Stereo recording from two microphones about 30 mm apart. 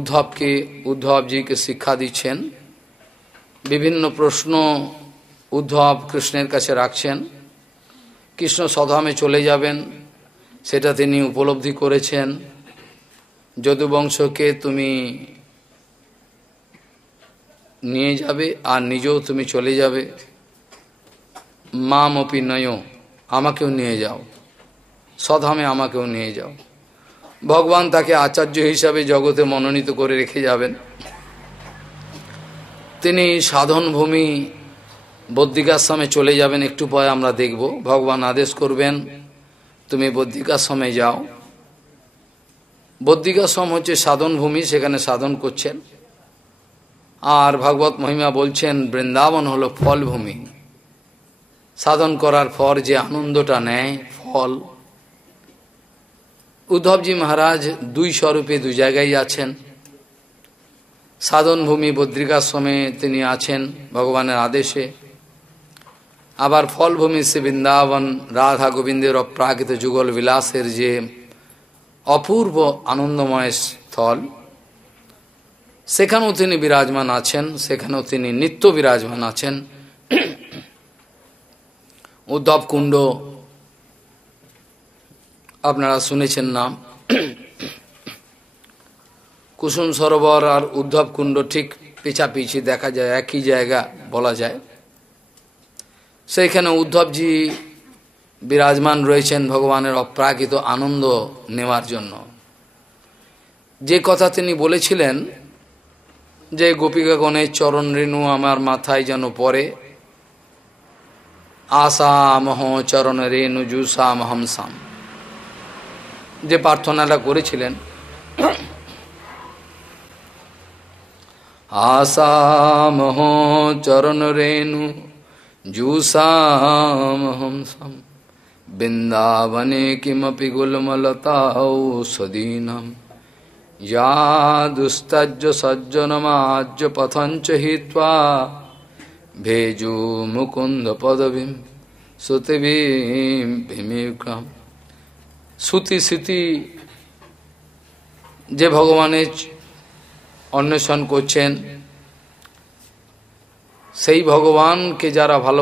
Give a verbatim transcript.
উদ্ধবকে উদ্ধবজিকে শিক্ষা দিচ্ছেন, বিভিন্ন প্রশ্ন উদ্ধব কৃষ্ণের কাছে রাখছেন। কৃষ্ণ স্বধামে চলে যাবেন সেটা তিনি উপলব্ধি করেছেন। যদুবংশকে তুমি নিয়ে যাবে আর নিজেও তুমি চলে যাবে। মামপি নয়, আমাকেও নিয়ে যাও, স্বধামে আমাকেও নিয়ে যাও। ভগবান তাকে আচার্য হিসাবে জগতে মনোনীত করে রেখে যাবেন। তিনি সাধনভূমি বদ্রিকাশ্রমে চলে যাবেন, একটু পরে আমরা দেখব। ভগবান আদেশ করবেন তুমি বদ্রিকাশ্রমে যাও। বদ্রিকাশ্রম হচ্ছে সাধনভূমি, সেখানে সাধন করছেন। আর ভাগবত মহিমা বলছেন বৃন্দাবন হলো ফলভূমি। সাধন করার পর যে আনন্দটা নেয় ফল। উদ্ধবজি মহারাজ দুই স্বরূপে দুই জায়গায় আছেন। সাধনভূমি বদ্রিকাশ্রমে তিনি আছেন ভগবানের আদেশে, আবার ফলভূমি শ্রী বৃন্দাবন রাধা গোবিন্দের অপ্রাকৃত যুগল বিলাসের যে অপূর্ব আনন্দময় স্থল, সেখানেও তিনি বিরাজমান আছেন, সেখানেও তিনি নিত্য বিরাজমান আছেন। উদ্ধব কুণ্ড আপনারা শুনেছেন নাম। কুসুম সরোবর আর উদ্ধব কুণ্ড ঠিক পিছাপিছি দেখা যায়, একই জায়গা বলা যায়। সেইখানে উদ্ধবজি বিরাজমান রয়েছেন ভগবানের অপ্রাকৃত আনন্দ নেওয়ার জন্য। যে কথা তিনি বলেছিলেন যে গোপিকাগণের চরণ রেণু আমার মাথায় যেন পড়ে, আশা মহ চরণ রেণু জুসা মহমসাম, যে প্রার্থনাটা করেছিলেন, আশা মহ চরণ রেণু জুসামহংসম বৃন্দাবনে কিমপি গুলমলতাও সদীনম যা দুস্তজ্জ সজ্জনমাজ্য পথঞ্চ হিত্বা ভেজু মুকুন্দ পদবীম শ্রুতিবীম ভীমিক্রম। শ্রুতি স্মৃতি যে ভগবানের অন্বেষণ করছেন, সেই ভগবানকে যারা ভালো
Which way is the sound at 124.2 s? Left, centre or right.
Centre.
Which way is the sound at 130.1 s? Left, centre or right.
Right.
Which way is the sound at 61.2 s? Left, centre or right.
Centre.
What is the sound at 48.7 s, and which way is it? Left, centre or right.
A man's voice, centre.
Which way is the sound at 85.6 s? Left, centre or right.
Centre.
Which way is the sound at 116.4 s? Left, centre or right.
Centre.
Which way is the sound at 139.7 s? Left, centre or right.
Right.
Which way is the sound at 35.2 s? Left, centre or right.
Right.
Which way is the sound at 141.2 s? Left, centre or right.
Centre.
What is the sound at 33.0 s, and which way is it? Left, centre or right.
A man's voice, centre.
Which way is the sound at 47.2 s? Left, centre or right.
Centre.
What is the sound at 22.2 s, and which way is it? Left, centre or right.
A man's voice, right.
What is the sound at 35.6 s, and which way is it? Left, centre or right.
A man's voice, centre.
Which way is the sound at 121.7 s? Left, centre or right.
Centre.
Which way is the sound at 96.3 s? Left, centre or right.
Centre.